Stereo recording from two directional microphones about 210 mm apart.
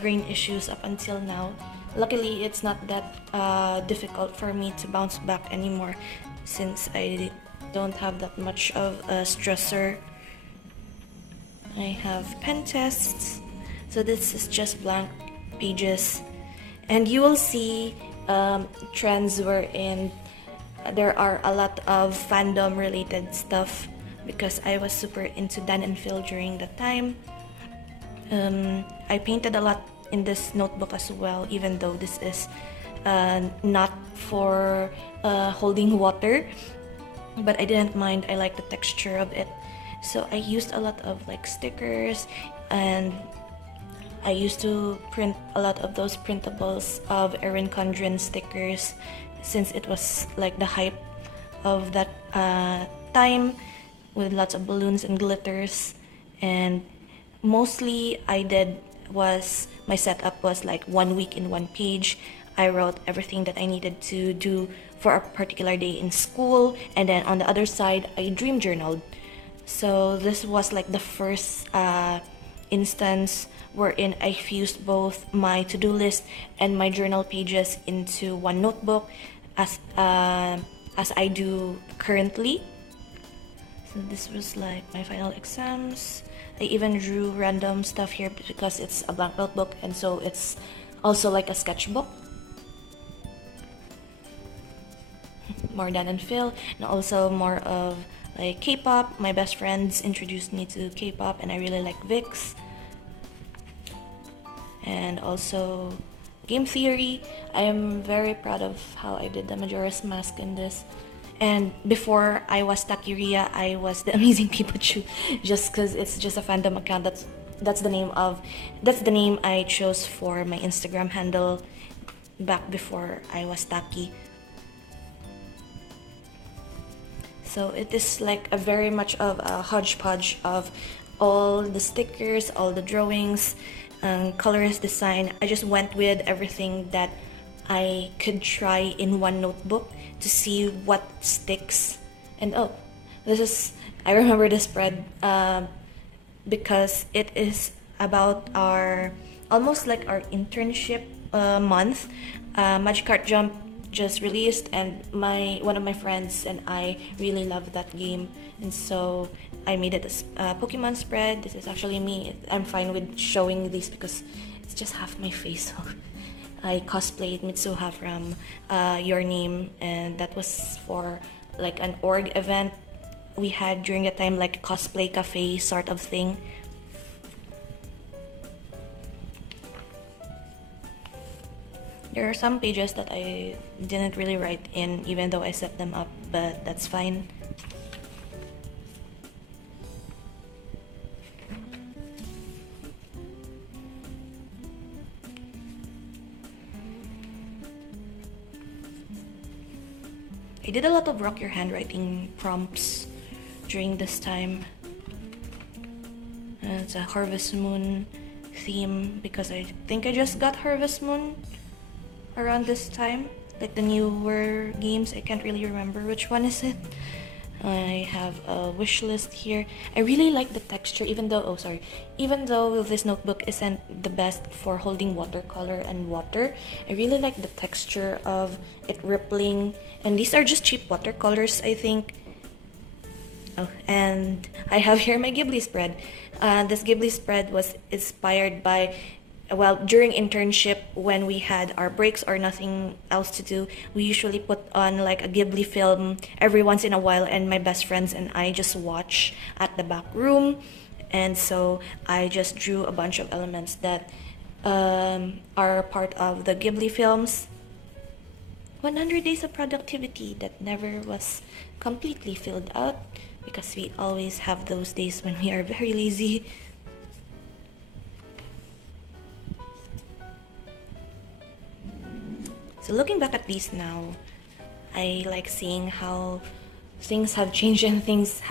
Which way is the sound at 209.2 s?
40° left (ahead or behind).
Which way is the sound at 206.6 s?
40° left (ahead or behind).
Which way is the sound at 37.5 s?
40° left (ahead or behind).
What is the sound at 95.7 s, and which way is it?
A woman's voice, 25° left (ahead or behind).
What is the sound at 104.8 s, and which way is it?
A woman's voice, 35° left (ahead or behind).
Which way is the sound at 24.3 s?
45° left (ahead or behind).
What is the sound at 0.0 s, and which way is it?
A woman's voice, 40° left (ahead or behind).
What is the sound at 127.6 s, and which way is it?
A woman's voice, 35° left (ahead or behind).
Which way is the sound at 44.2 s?
30° left (ahead or behind).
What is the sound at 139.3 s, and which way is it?
A woman's voice, 35° left (ahead or behind).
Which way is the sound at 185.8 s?
35° left (ahead or behind).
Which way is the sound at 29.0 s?
40° left (ahead or behind).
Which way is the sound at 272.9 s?
40° left (ahead or behind).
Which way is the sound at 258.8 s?
40° left (ahead or behind).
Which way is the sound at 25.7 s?
30° left (ahead or behind).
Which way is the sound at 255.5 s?
25° left (ahead or behind).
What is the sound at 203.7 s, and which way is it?
A woman's voice, 40° left (ahead or behind).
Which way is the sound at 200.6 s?
40° left (ahead or behind).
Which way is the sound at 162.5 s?
20° left (ahead or behind).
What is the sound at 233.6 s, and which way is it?
A woman's voice, 40° left (ahead or behind).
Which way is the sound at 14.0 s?
45° left (ahead or behind).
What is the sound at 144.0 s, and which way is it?
A woman's voice, 25° left (ahead or behind).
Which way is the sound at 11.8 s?
25° left (ahead or behind).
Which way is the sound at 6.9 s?
40° left (ahead or behind).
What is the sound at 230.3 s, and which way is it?
A woman's voice, 40° left (ahead or behind).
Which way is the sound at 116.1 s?
25° left (ahead or behind).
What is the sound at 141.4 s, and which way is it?
A woman's voice, 30° left (ahead or behind).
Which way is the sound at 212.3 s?
45° left (ahead or behind).